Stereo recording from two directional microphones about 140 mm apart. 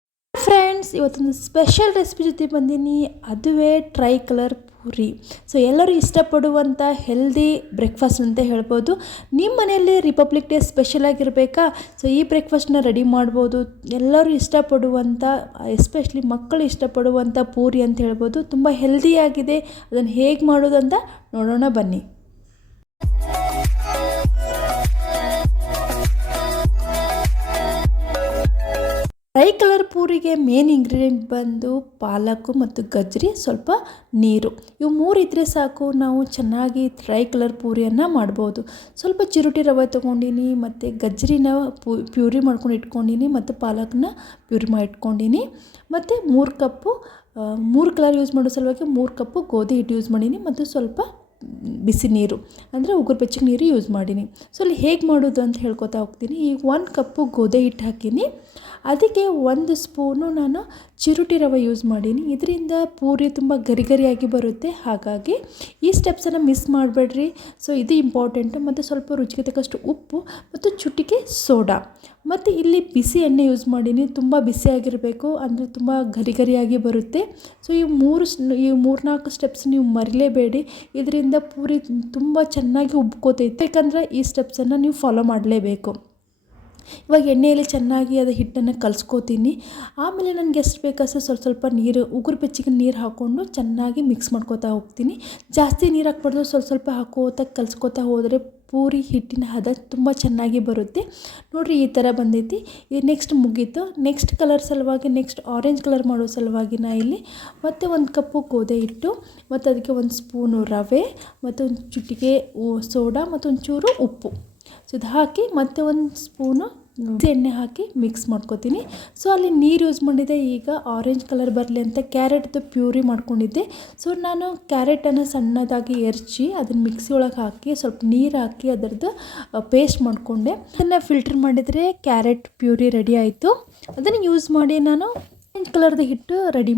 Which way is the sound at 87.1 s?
50° left (ahead or behind).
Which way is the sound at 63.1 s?
50° left (ahead or behind).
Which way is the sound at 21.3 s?
35° left (ahead or behind).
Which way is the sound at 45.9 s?
40° left (ahead or behind).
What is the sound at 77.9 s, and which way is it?
A woman's voice, 30° left (ahead or behind).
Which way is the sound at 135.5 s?
40° left (ahead or behind).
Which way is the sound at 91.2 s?
45° left (ahead or behind).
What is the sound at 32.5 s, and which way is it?
A woman's voice, 45° left (ahead or behind).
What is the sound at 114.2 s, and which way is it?
A woman's voice, 45° left (ahead or behind).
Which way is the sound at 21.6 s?
50° left (ahead or behind).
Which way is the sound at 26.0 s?
Centre (ahead or behind).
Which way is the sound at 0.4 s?
60° left (ahead or behind).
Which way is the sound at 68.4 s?
35° left (ahead or behind).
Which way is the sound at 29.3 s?
60° left (ahead or behind).